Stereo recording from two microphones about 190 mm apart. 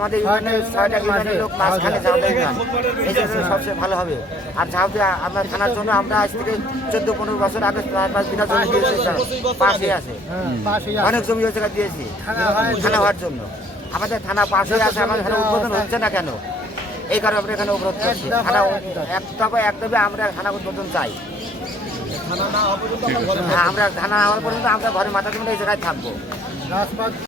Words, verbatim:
আমাদের ছয়টা বিমানের লোক মাঝখানে ঝাঁপবেন না, এই জন্য সবচেয়ে ভালো হবে। আর ঝাঁপ আপনার থানার জন্য আমরা আজ থেকে চোদ্দ পনেরো বছর আগে পাঁচ বিঘা জমি দিয়েছি, পাশে আছে অনেক জমি ওই জায়গায় দিয়েছি থানা হওয়ার জন্য। আমাদের থানা পাশে আছে, আমাদের এখানে উদ্বোধন হচ্ছে না কেন? এই কারণে আমরা এখানে অবরোধ করছি। থানা এক তবে এক তবে আমরা থানা উদ্বোধন চাই। আমরা থানা হওয়ার পর্যন্ত আমরা ঘরে মাথা জন্য এই জায়গায় থাকবো।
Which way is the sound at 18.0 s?
10° right (ahead or behind).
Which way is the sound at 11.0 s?
10° left (ahead or behind).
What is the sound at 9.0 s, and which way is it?
Speech, 35° right (ahead or behind).